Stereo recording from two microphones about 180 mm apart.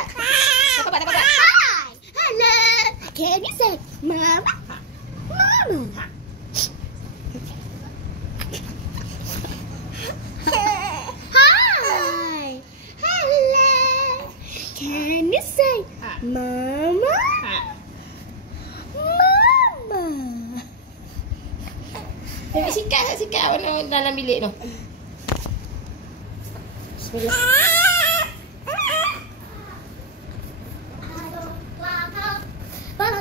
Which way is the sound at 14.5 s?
55° left (ahead or behind).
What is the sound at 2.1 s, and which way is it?
Baby cry, 70° left (ahead or behind).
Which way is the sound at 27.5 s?
15° left (ahead or behind).